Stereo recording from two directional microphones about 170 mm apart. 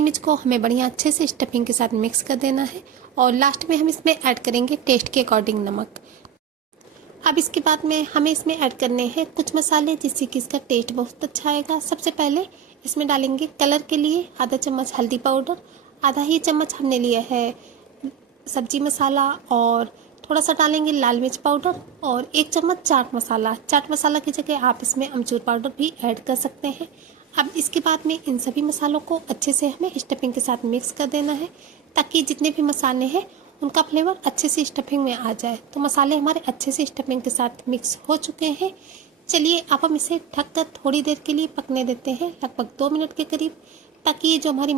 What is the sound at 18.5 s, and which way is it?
A woman's voice, 45° right (ahead or behind).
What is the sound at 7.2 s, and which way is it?
A woman's voice, 50° right (ahead or behind).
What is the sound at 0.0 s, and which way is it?
A woman's voice, 50° right (ahead or behind).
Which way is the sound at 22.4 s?
45° right (ahead or behind).